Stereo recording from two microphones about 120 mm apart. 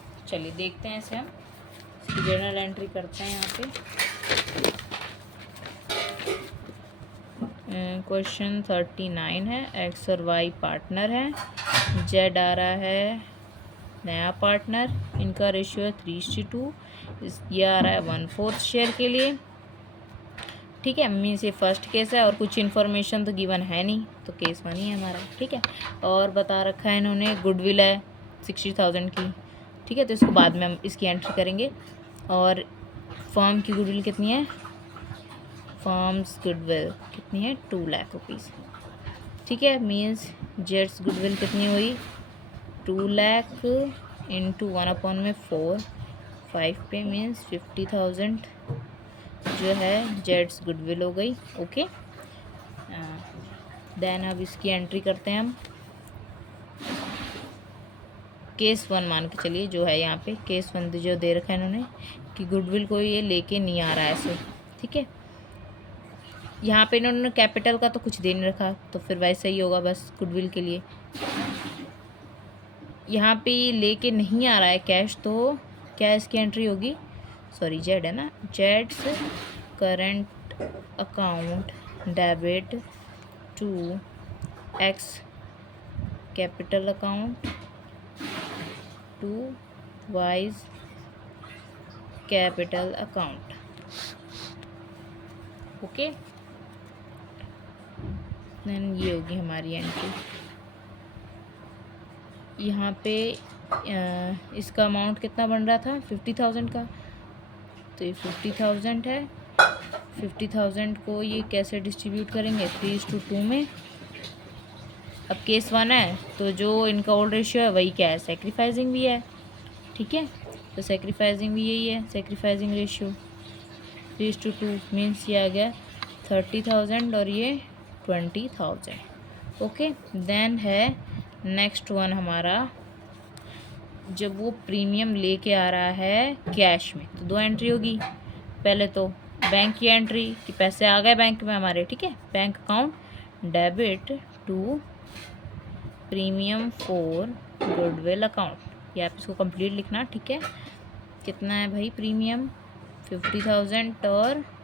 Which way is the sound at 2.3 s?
50° left (ahead or behind).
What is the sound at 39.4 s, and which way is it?
Speech, 90° left.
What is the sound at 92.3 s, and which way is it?
Speech, 90° left.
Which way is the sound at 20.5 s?
80° left.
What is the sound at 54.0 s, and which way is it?
Speech, 90° left.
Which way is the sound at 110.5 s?
90° left.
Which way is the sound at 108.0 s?
90° left.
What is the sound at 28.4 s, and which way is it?
Speech, 90° left.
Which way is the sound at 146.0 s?
70° left (ahead or behind).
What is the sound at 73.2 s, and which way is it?
A woman's voice, 90° left.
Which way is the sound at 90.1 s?
90° left.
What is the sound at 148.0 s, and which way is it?
Speech, 70° left (ahead or behind).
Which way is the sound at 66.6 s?
90° left.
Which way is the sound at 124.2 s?
90° left.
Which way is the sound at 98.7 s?
90° left.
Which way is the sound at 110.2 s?
90° left.